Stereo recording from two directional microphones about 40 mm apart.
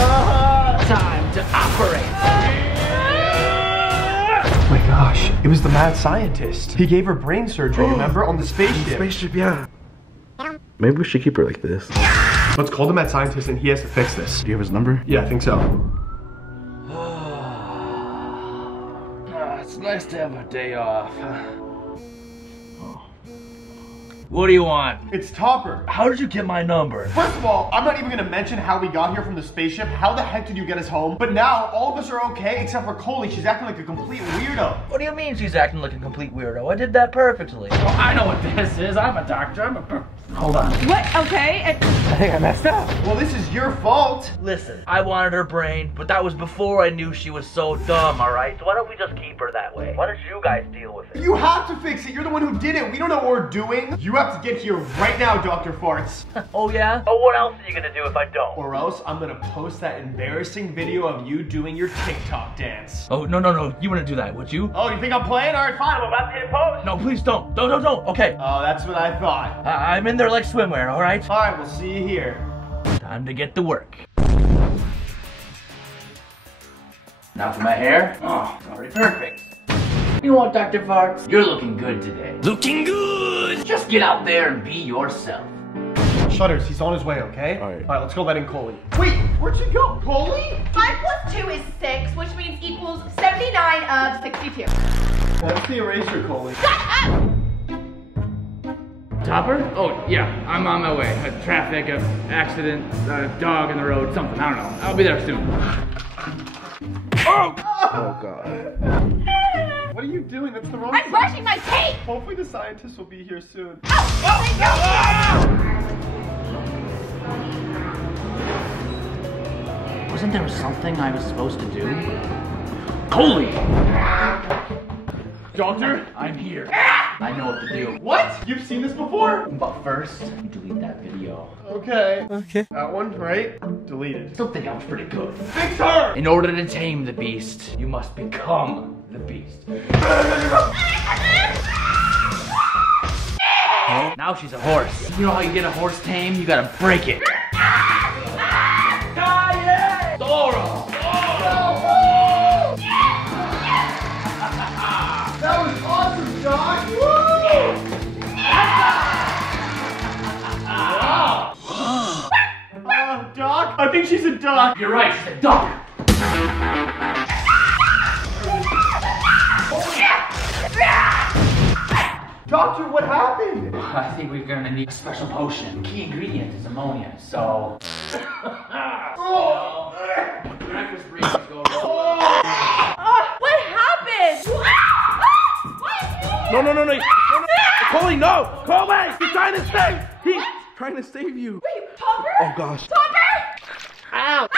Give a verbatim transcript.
Time to operate. Oh my gosh, it was the mad scientist. He gave her brain surgery, remember? On the spaceship. The spaceship, yeah. Maybe we should keep her like this. Let's call the mad scientist and he has to fix this. Do you have his number? Yeah, I think so. It's nice to have a day off. What do you want? It's Topper. How did you get my number? First of all, I'm not even gonna mention how we got here from the spaceship. How the heck did you get us home? But now, all of us are okay except for Coley. She's acting like a complete weirdo. What do you mean she's acting like a complete weirdo? I did that perfectly. Well, I know what this is. I'm a doctor. I'm a... Hold on. What? Okay. I think I messed up. Well, this is your fault. Listen, I wanted her brain, but that was before I knew she was so dumb, all right? So why don't we just keep her that way? Why don't you guys deal with it? You have to fix it. You're the one who did it. We don't know what we're doing. You have to get here right now, Doctor Farts. Oh, yeah? Oh, what else are you gonna do if I don't? Or else I'm gonna post that embarrassing video of you doing your TikTok dance. Oh, no, no, no. You wouldn't do that, would you? Oh, you think I'm playing? All right, fine. I'm about to hit post. No, please don't. Don't, don't, don't. Okay. Oh, that's what I thought. Uh, I'm in there like swimwear, all right? All right, we'll see you here. Time to get to work. Now for my hair. Oh, it's already perfect. You know what, Doctor Farts? You're looking good today. Looking good! Just get out there and be yourself. Shutters, he's on his way, okay? All right. All right, let's go let in Coley. Wait, where'd you go? Coley? five plus two is six, which means equals seventy-nine of sixty-two. That's the eraser, Coley. Shut up! Topper? Oh, yeah, I'm on my way. A traffic, a accident, a dog in the road, something, I don't know. I'll be there soon. Oh! Oh, God. What are you doing? That's the wrong I'm thing. brushing my teeth! Hopefully the scientist will be here soon. Oh! Oh! Oh! Wasn't there something I was supposed to do? Coley! Doctor? I'm here. I know what to do. What? You've seen this before? But first, you delete that video. Okay. Okay. That one, right? Deleted. Still think I was pretty good. Fix her! In order to tame the beast, you must become the beast. Oh, now she's a horse. You know how you get a horse tame? You gotta break it. Diet! Dora! That was awesome, Josh! Woo! Wow! uh, Doc? I think she's a duck. You're right, she's a duck. Doctor, what happened? I think we're gonna need a special potion. The key ingredient is ammonia, so... oh. Breakfast rings go wrong. Uh, what happened? No, no, no, no, no, no. Coley, no! Coley! He's trying to save! He's trying to save you. Wait, Topper? Oh, gosh. Topper! Ow!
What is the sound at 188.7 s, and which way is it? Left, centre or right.
Crowd, left.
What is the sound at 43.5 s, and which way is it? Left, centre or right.
Speech, right.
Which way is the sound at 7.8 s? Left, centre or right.
Centre.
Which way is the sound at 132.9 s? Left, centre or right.
Centre.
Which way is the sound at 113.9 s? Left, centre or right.
Centre.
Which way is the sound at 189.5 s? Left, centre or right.
Left.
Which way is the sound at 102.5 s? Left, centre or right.
Right.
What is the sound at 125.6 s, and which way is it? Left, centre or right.
A man's voice, right.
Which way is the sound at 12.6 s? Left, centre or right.
Right.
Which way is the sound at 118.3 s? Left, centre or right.
Right.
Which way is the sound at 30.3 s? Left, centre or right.
Right.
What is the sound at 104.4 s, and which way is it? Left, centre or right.
Speech, centre.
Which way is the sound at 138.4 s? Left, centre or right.
Right.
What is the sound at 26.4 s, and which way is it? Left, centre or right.
Speech, centre.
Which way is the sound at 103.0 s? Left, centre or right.
Centre.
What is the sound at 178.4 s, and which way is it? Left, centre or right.
Cough, right.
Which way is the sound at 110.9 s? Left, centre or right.
Right.